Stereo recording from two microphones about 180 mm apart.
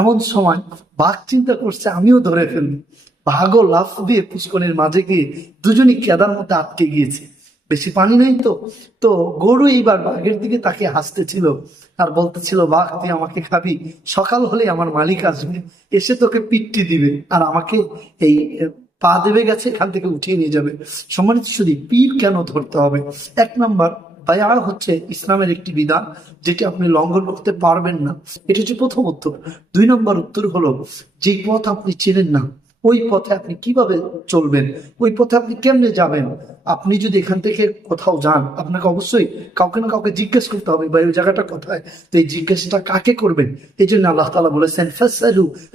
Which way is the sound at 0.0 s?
20° right (ahead or behind).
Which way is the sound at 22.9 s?
15° right (ahead or behind).